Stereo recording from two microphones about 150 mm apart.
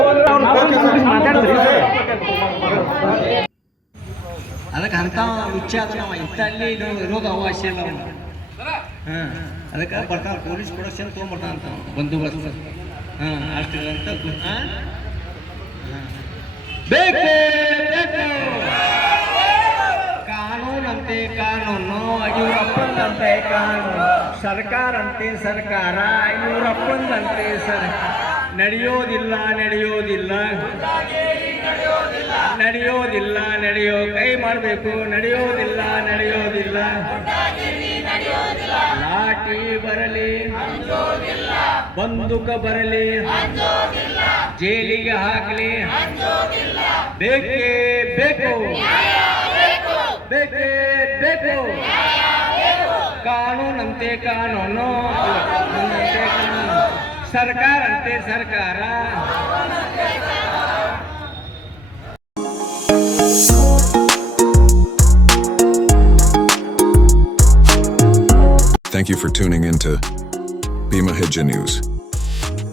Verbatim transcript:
ಅದಕ್ಕೆ ಅಂತ ಹುಚ್ಚ ಅದು ನಾವು ಇಂಥಲ್ಲಿ ರೋಗ ಅವಶ್ಯ ಇಲ್ಲ ಹಾಂ ಅದಕ್ಕೆ ಬರ್ತಾನೆ ಪೊಲೀಸ್ ಪ್ರೊಡಕ್ಷನ್ ತೊಗೊಂಡ್ಬರ್ತಾನೆ ಅಂತ ಬಂದೋಬಸ್ತ್ ಹಾಂ ಅಷ್ಟಿಲ್ಲಂತ ಹಾಂ ಬೇಕು ಬೇಕು ಕಾನೂನಂತೆ ಕಾನೂನು ಇವರಪ್ಪಂದಂತೆ ಕಾನೂನು ಸರ್ಕಾರ ಅಂತೆ ಸರ್ಕಾರ ಇವರಪ್ಪಂದಂತೆ ಸರ್ ನಡೆಯೋದಿಲ್ಲ ನಡೆಯೋದಿಲ್ಲ ನಡೆಯೋದಿಲ್ಲ ನಡೆಯೋ ಕೈ ಮಾಡಬೇಕು ನಡೆಯೋದಿಲ್ಲ ನಡೆಯೋದಿಲ್ಲ ಲಾಠಿ ಬರಲಿ ಬಂದೂಕ ಬರಲಿ ಜೈಲಿಗೆ ಹಾಕಲಿ ಬೇಕೇ ಬೇಕು ಬೇಕೇ ಬೇಕು ಕಾನೂನಂತೆ ಕಾನೂನು ಸರ್ಕಾರ ಅಂತೆ ಸರ್ಕಾರ Thank you for tuning in to Bhima Hija News.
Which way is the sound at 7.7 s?
10° left (ahead or behind).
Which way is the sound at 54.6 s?
5° right (ahead or behind).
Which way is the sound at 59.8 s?
5° left (ahead or behind).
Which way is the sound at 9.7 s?
20° left (ahead or behind).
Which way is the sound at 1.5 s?
20° right (ahead or behind).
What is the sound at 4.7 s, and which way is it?
A man's voice, centre (ahead or behind).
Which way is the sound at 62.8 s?
Centre (ahead or behind).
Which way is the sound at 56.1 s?
25° left (ahead or behind).